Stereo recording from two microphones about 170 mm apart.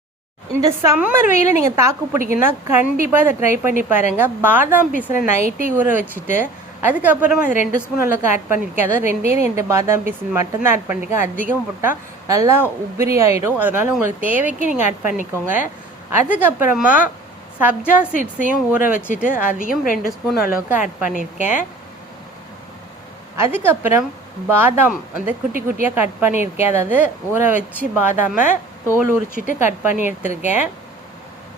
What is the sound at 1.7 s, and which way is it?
Speech, 15° right (ahead or behind).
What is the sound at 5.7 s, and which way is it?
Speech, 10° right (ahead or behind).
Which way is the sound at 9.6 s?
15° right (ahead or behind).